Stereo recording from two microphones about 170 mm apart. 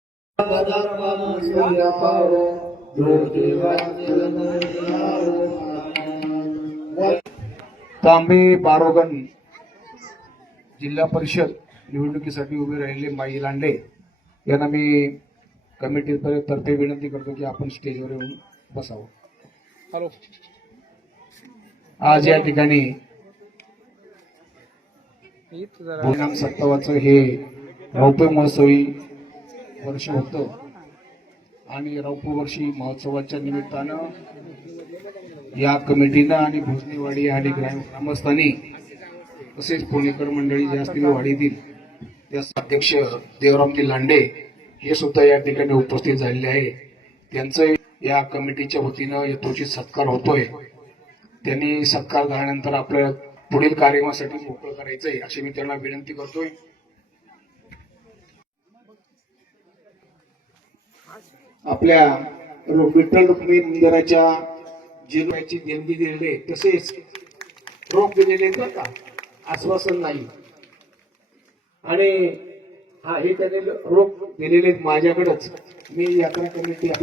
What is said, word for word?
तांबे बारोगण जिल्हा परिषद निवडणुकीसाठी उभे राहिलेले माई लांडे यांना मी कमिटीतर्फे विनंती करतो की आपण स्टेजवर येऊन बसावं. हॅलो. आज या ठिकाणी भूनाम सत्तावाचं हे रौप्य महोत्सवी वर्ष होतं आणि रौप्य वर्षी महोत्सवाच्या निमित्तानं या कमिटीनं आणि भोजनेवाडी आणि ग्रामस्थांनी तसेच पुणेकर मंडळी जे असतील वाडीतील त्या अध्यक्ष देवरामजी लांडे हे सुद्धा या ठिकाणी उपस्थित झालेले आहे. त्यांचं या कमिटीच्या वतीनं यथोचित सत्कार होतोय. त्यांनी सत्कार झाल्यानंतर आपल्या पुढील कार्यक्रमासाठी मोकळं करायचंय अशी मी त्यांना विनंती करतोय. आपल्या विठ्ठल रुक्मिणी मंदिराच्या जिल्ह्याची देणगी दिलेले तसेच रोख दिलेले बरं का, आश्वासन नाही. आणि हा हे त्याने रोख दिलेले माझ्याकडेच मी यात्रा कमिटी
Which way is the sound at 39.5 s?
35° left (ahead or behind).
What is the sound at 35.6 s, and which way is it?
A man's voice, 35° left (ahead or behind).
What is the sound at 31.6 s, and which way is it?
A man's voice, 30° left (ahead or behind).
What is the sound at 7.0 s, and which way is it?
Speech, 55° left (ahead or behind).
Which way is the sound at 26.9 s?
30° left (ahead or behind).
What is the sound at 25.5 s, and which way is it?
Speech, 35° right (ahead or behind).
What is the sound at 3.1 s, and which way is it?
Mantra, 10° left (ahead or behind).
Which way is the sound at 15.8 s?
20° left (ahead or behind).